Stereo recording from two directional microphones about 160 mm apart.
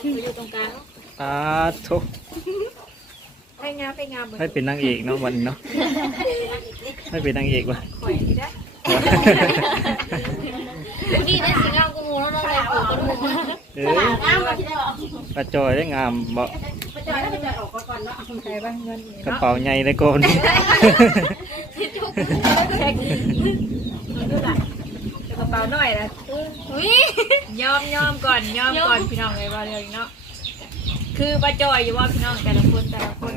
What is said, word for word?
อยู่ตรงกลางอ่าทุกให้งามให้งามให้เป็นนางเอกเนาะวันเนาะให้เป็นนางเอกวะข่อยนี่ได้ดีได้สีงามกูมูแล้วเราเลยกูมูเอองามมาที่ได้บอกกระจอยได้งามบ่กระจอยแล้วกระจอยออกก่อนเนาะใส่บ้างเงินกระเป๋าใหญ่เลยโกนกระเป๋าหน่อยนะยอมยอมก่อนยอมก่อนพี่น้องเลยว่าเรื่องเนาะคือป้าจอยอยู่ว่าพี่น้องแต่ละคนแต่ละคน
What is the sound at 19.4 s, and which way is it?
Speech, 5° right (ahead or behind).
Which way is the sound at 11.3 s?
50° left (ahead or behind).